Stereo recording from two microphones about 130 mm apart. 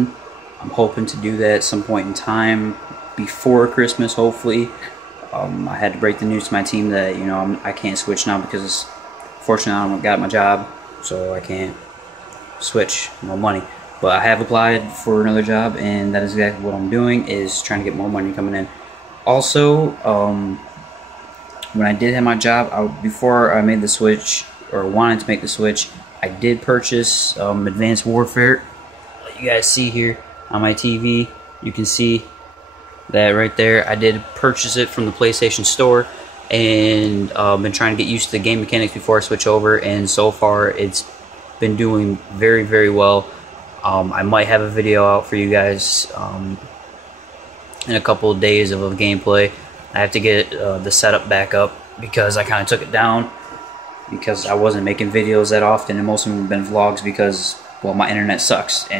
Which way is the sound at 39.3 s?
Centre (ahead or behind).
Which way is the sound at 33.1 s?
5° left (ahead or behind).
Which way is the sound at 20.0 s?
5° right (ahead or behind).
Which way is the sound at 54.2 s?
5° right (ahead or behind).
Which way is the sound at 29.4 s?
20° left (ahead or behind).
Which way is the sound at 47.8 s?
10° right (ahead or behind).